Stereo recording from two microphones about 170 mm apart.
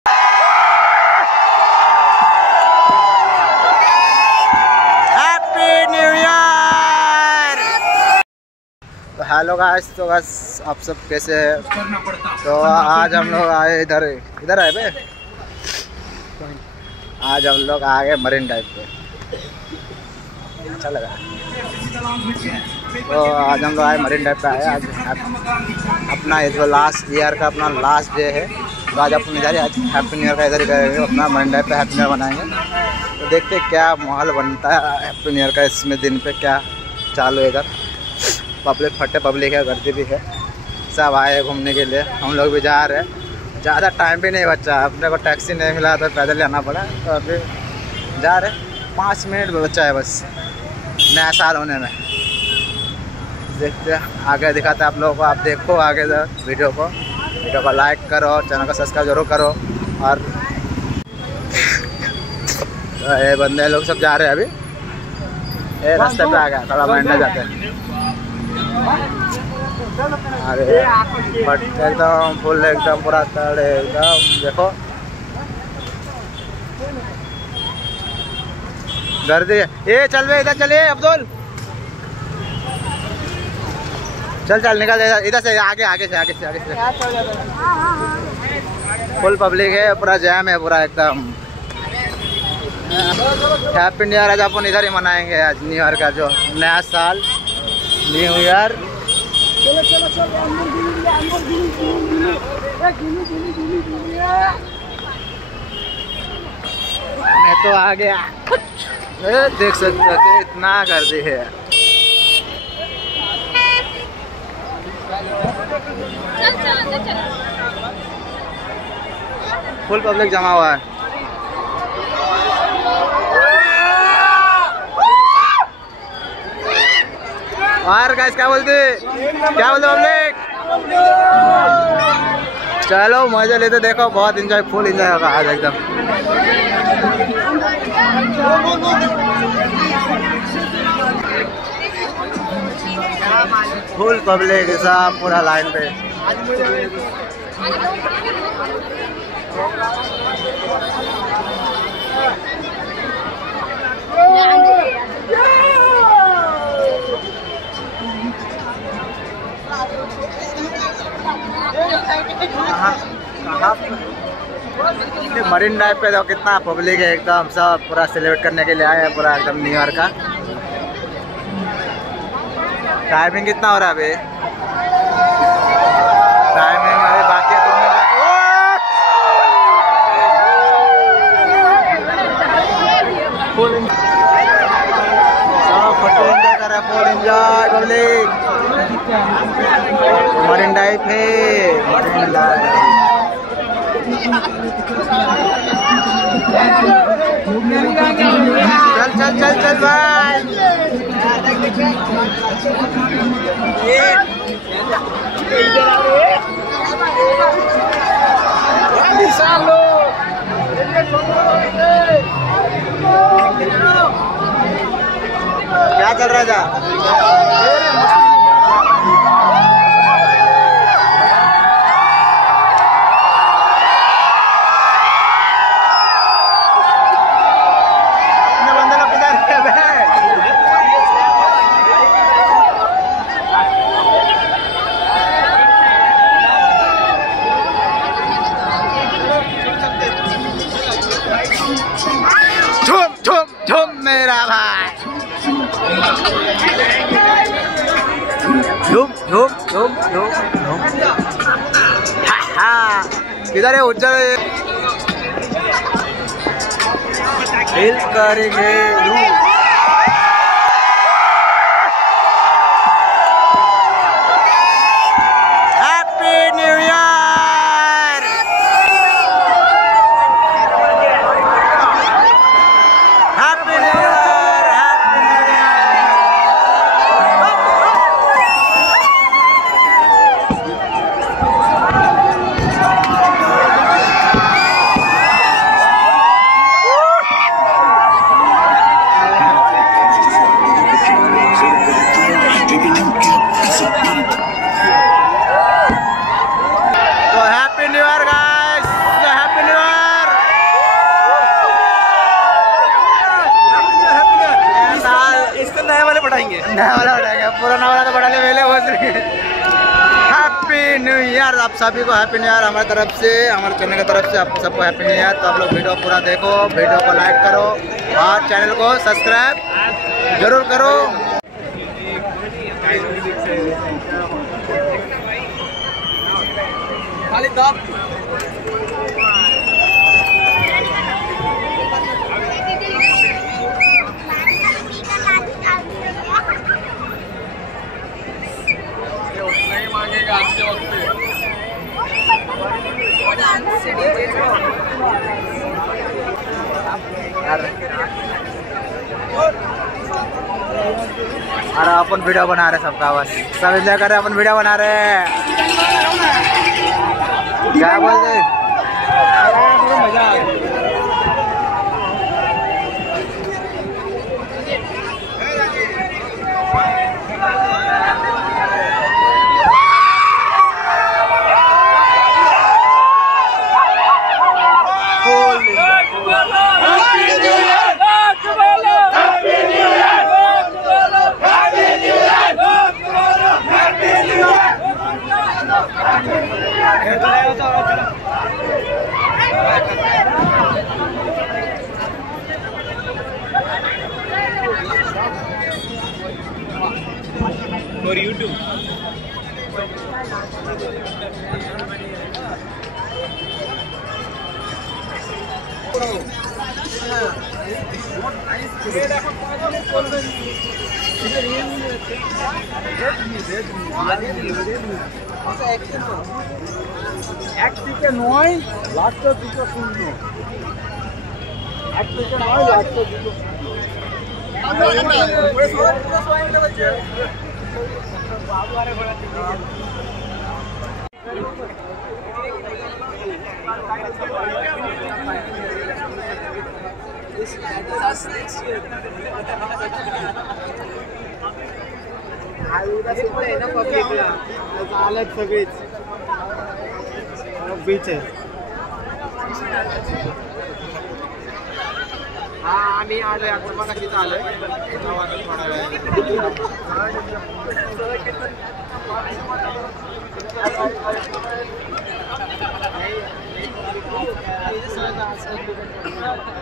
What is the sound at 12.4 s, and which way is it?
Speech, 5° left (ahead or behind).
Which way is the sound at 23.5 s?
Centre (ahead or behind).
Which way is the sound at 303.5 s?
20° left (ahead or behind).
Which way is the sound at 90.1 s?
20° right (ahead or behind).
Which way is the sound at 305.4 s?
30° left (ahead or behind).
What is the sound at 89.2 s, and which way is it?
Speech, 5° right (ahead or behind).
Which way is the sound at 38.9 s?
Centre (ahead or behind).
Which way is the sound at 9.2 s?
5° right (ahead or behind).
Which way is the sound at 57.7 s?
5° right (ahead or behind).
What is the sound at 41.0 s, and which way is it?
A man's voice, 5° right (ahead or behind).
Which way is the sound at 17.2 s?
5° left (ahead or behind).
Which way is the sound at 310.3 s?
5° right (ahead or behind).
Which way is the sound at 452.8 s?
15° right (ahead or behind).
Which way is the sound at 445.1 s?
30° left (ahead or behind).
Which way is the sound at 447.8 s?
10° right (ahead or behind).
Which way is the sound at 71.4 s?
15° left (ahead or behind).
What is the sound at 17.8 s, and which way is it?
Speech, 5° right (ahead or behind).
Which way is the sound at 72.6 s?
10° left (ahead or behind).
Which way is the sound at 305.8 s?
10° left (ahead or behind).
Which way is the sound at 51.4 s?
10° right (ahead or behind).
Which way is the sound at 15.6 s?
5° right (ahead or behind).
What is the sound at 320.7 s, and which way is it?
A man's voice, 5° left (ahead or behind).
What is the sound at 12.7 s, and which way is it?
Speech, 5° right (ahead or behind).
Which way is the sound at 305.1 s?
5° right (ahead or behind).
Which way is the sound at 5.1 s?
Centre (ahead or behind).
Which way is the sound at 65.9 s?
15° left (ahead or behind).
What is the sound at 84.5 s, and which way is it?
A man's voice, 10° right (ahead or behind).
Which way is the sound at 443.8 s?
45° left (ahead or behind).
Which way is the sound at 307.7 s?
10° right (ahead or behind).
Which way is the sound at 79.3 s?
5° right (ahead or behind).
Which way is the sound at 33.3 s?
20° right (ahead or behind).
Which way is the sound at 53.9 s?
5° right (ahead or behind).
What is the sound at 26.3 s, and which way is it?
A man's voice, 5° right (ahead or behind).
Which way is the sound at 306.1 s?
5° right (ahead or behind).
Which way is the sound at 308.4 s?
10° right (ahead or behind).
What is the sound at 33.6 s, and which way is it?
A man's voice, 5° right (ahead or behind).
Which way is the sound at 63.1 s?
5° right (ahead or behind).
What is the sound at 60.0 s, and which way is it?
Speech, 20° right (ahead or behind).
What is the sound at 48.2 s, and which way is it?
Speech, 5° right (ahead or behind).